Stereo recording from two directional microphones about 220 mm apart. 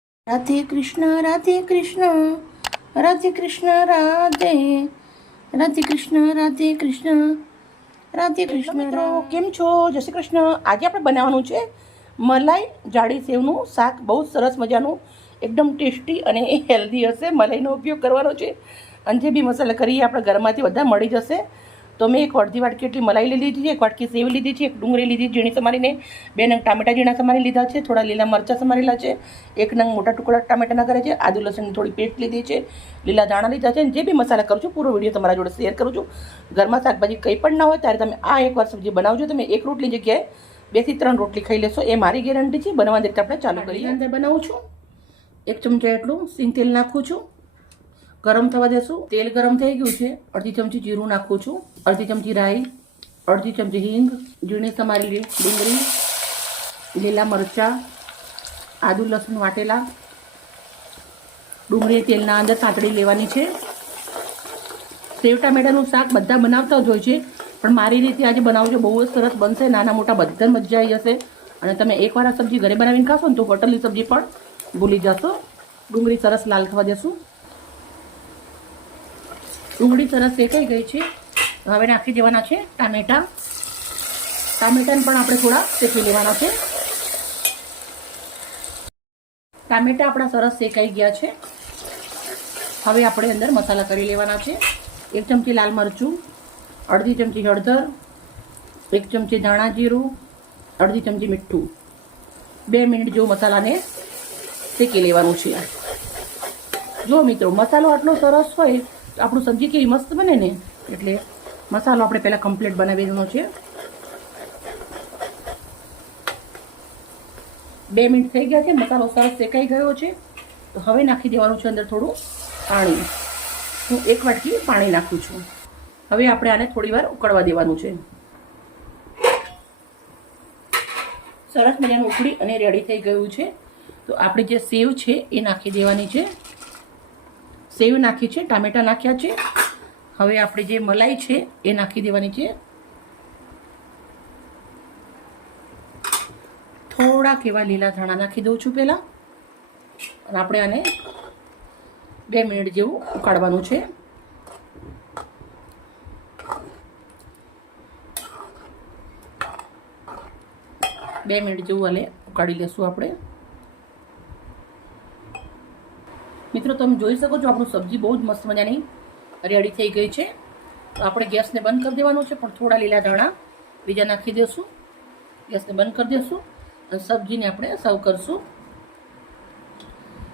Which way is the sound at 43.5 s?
25° right (ahead or behind).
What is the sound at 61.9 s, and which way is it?
Speech, 20° right (ahead or behind).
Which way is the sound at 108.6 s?
30° right (ahead or behind).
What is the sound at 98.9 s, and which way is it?
Speech, 20° right (ahead or behind).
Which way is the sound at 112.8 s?
15° right (ahead or behind).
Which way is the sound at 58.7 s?
25° right (ahead or behind).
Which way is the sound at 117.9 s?
20° right (ahead or behind).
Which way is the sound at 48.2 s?
15° right (ahead or behind).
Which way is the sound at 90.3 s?
20° right (ahead or behind).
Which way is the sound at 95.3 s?
15° right (ahead or behind).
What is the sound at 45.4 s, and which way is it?
Speech, 15° right (ahead or behind).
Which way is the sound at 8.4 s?
Centre (ahead or behind).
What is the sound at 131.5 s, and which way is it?
Speech, 30° right (ahead or behind).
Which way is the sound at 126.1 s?
20° right (ahead or behind).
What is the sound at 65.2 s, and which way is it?
Speech, 20° right (ahead or behind).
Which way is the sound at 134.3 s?
30° right (ahead or behind).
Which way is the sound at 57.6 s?
15° right (ahead or behind).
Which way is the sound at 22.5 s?
Centre (ahead or behind).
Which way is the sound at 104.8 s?
20° right (ahead or behind).